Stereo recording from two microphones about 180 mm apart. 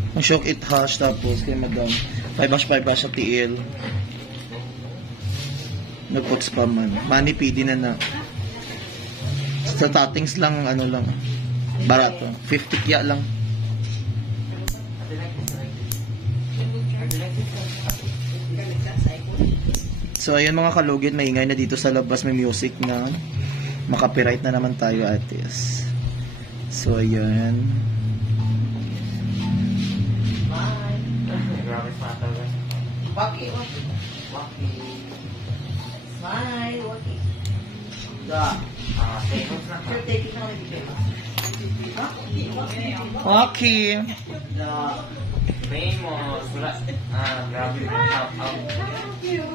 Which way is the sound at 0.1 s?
65° right (ahead or behind).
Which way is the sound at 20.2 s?
60° right (ahead or behind).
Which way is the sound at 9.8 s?
60° right (ahead or behind).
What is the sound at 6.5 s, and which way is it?
A man's voice, 60° right (ahead or behind).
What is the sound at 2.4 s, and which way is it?
A man's voice, 60° right (ahead or behind).